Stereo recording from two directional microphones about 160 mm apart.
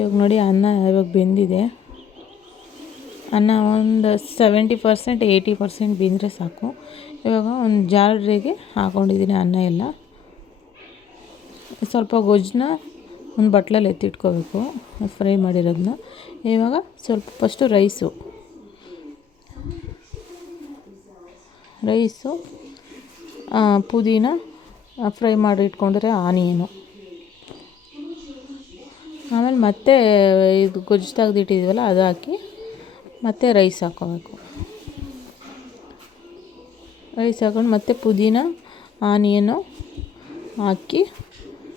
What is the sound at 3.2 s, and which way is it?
A woman's voice, 40° left (ahead or behind).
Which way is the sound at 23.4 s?
30° left (ahead or behind).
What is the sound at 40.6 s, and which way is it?
Speech, 35° left (ahead or behind).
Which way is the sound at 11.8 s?
35° left (ahead or behind).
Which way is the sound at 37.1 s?
30° left (ahead or behind).